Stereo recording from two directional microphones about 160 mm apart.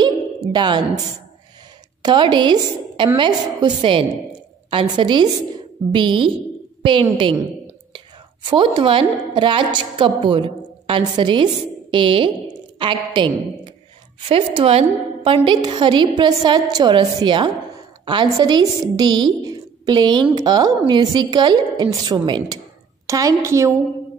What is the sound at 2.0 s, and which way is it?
A woman's voice, 25° right (ahead or behind).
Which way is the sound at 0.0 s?
25° right (ahead or behind).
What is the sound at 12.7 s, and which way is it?
A woman's voice, 30° right (ahead or behind).